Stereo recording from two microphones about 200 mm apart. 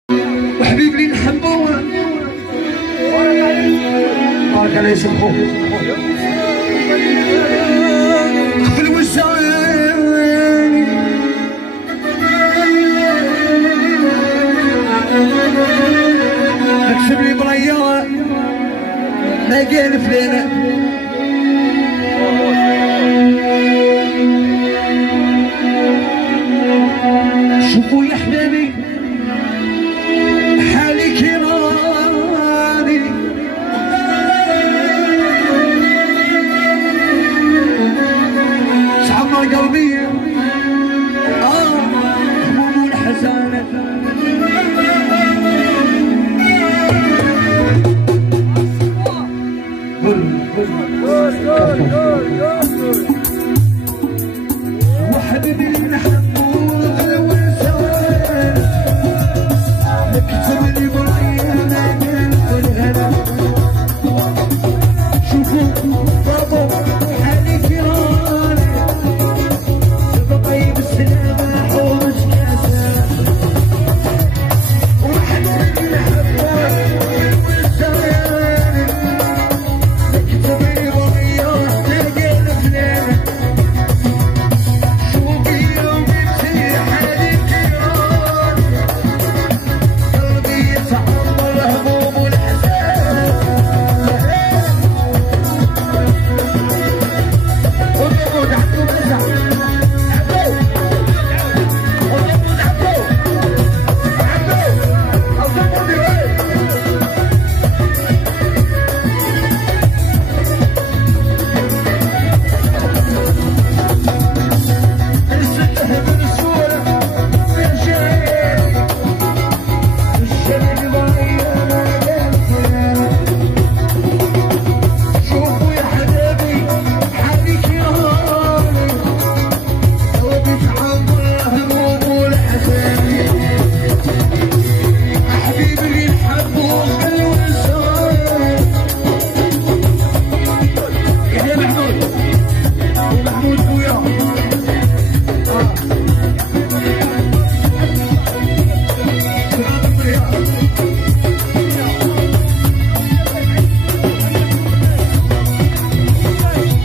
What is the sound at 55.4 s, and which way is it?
Music, 60° left (ahead or behind).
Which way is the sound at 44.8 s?
50° left (ahead or behind).